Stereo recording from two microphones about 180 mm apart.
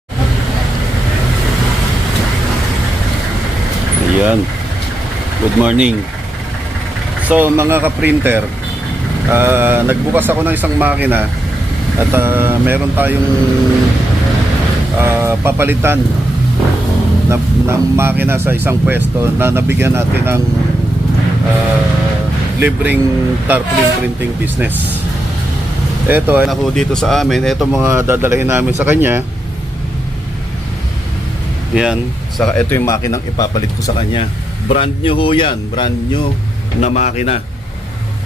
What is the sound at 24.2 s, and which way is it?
Speech, 10° right (ahead or behind).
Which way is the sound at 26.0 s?
10° right (ahead or behind).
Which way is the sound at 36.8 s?
40° left (ahead or behind).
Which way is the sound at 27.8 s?
15° right (ahead or behind).